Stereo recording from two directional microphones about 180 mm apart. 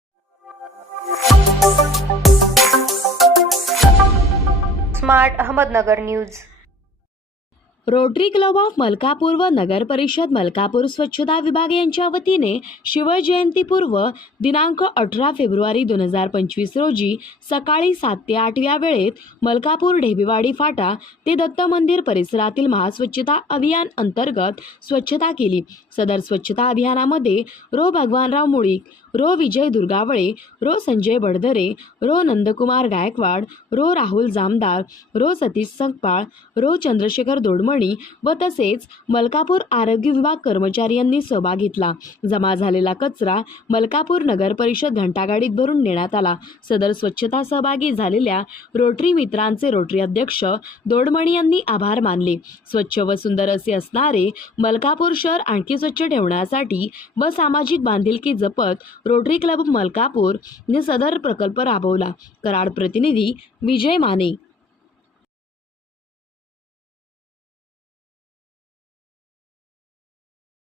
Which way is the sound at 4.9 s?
10° right (ahead or behind).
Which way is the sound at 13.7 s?
30° left (ahead or behind).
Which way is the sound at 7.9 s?
25° left (ahead or behind).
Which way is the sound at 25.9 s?
30° left (ahead or behind).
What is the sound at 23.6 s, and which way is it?
Speech, 30° left (ahead or behind).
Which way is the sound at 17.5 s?
30° left (ahead or behind).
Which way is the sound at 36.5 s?
25° left (ahead or behind).